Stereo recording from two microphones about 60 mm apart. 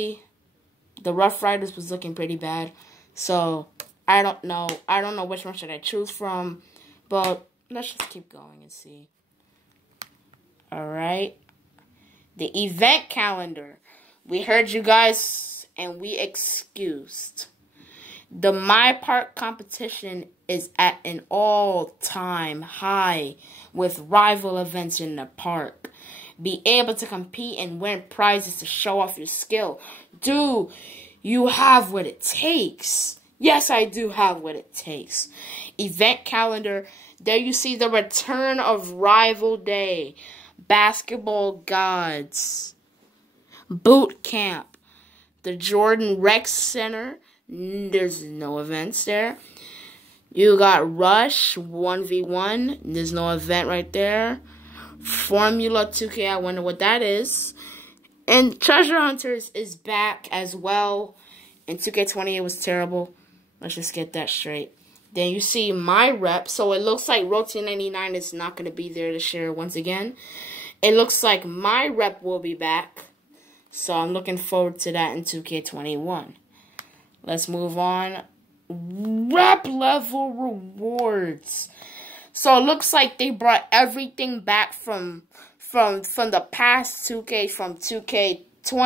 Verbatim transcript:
the Rough Riders was looking pretty bad. So I don't know. I don't know which one should I choose from. But let's just keep going and see. Alright. The event calendar. We heard you guys and we excused. The My Park competition is at an all-time high with rival events in the park. Be able to compete and win prizes to show off your skill. Do you have what it takes? Yes, I do have what it takes. Event calendar. There you see the return of Rival Day. Basketball Gods. Boot Camp. The Jordan Rec Center. There's no events there. You got Rush one v one. There's no event right there. Formula two K. I wonder what that is. And Treasure Hunters is back as well. And two K twenty-eight was terrible. Let's just get that straight. Then you see My Rep. So it looks like Route ninety-nine is not going to be there this year once again. It looks like My Rep will be back. So I'm looking forward to that in two K twenty-one. Let's move on. Rep level rewards. So it looks like they brought everything back from from from the past two K, from two K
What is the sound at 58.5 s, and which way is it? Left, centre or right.
Speech, left.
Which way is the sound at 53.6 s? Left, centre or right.
Left.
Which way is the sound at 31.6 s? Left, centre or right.
Left.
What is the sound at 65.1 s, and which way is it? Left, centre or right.
Speech, left.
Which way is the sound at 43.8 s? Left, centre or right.
Left.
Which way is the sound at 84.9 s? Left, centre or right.
Left.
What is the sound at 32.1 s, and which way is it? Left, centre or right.
Speech, left.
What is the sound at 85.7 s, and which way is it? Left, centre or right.
Speech, left.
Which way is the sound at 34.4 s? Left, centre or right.
Left.